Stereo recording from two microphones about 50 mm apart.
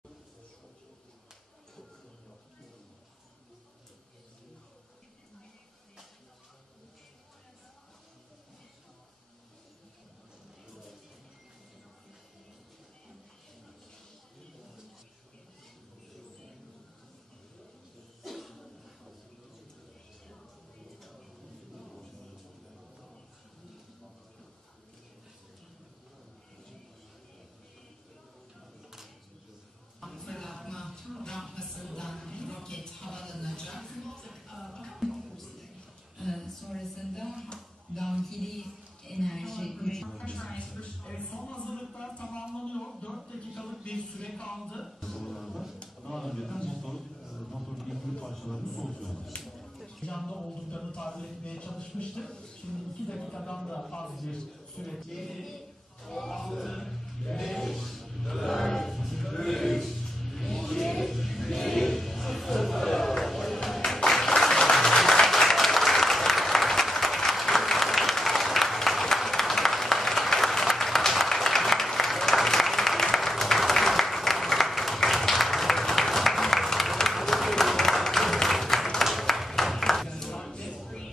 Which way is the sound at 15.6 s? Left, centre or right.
Centre.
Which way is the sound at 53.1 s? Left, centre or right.
Centre.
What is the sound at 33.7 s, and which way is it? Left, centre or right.
Music, centre.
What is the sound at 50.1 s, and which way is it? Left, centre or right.
Speech, centre.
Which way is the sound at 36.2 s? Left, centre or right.
Centre.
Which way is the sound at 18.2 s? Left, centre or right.
Centre.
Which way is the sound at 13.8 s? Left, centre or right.
Centre.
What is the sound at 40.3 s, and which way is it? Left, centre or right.
Music, centre.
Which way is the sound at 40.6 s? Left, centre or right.
Left.